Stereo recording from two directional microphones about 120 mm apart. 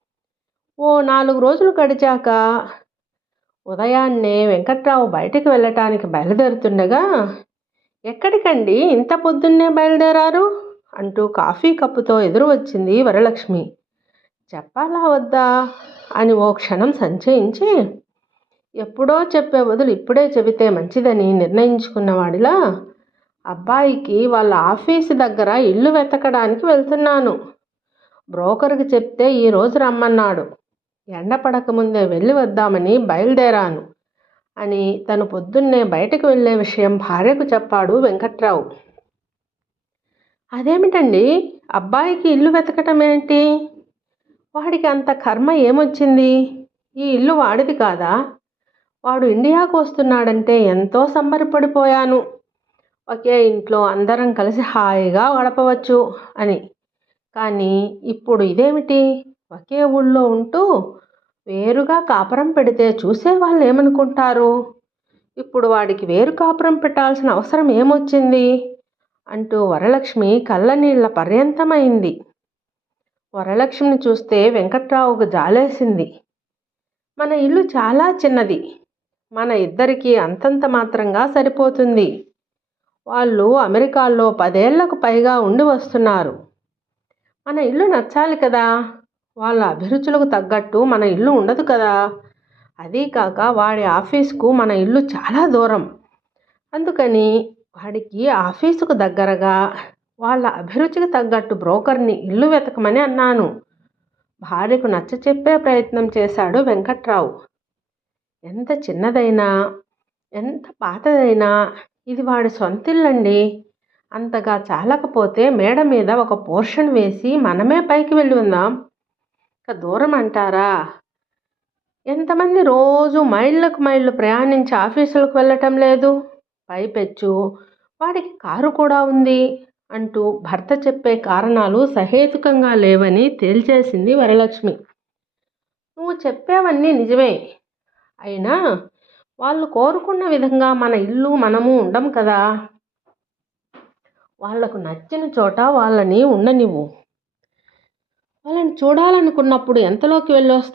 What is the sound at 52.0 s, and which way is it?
Speech, 45° left (ahead or behind).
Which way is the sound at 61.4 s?
10° left (ahead or behind).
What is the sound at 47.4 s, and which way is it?
A woman's voice, 5° left (ahead or behind).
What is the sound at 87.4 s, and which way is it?
Speech, 25° left (ahead or behind).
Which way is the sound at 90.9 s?
15° left (ahead or behind).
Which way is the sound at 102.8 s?
10° left (ahead or behind).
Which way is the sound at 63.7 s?
Centre (ahead or behind).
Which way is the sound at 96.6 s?
25° left (ahead or behind).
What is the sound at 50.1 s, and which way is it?
A woman's voice, 25° left (ahead or behind).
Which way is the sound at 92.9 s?
20° left (ahead or behind).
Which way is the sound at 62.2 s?
25° left (ahead or behind).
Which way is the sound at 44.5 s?
25° left (ahead or behind).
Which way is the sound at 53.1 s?
15° left (ahead or behind).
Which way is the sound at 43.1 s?
5° left (ahead or behind).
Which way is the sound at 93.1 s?
Centre (ahead or behind).